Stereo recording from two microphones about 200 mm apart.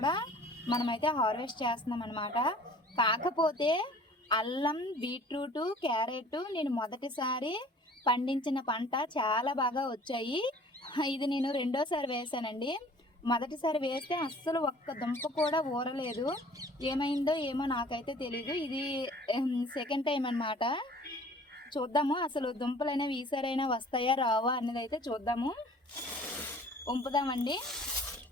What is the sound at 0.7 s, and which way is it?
A woman's voice, 20° left (ahead or behind).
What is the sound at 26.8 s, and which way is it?
A woman's voice, 20° left (ahead or behind).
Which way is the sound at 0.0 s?
20° left (ahead or behind).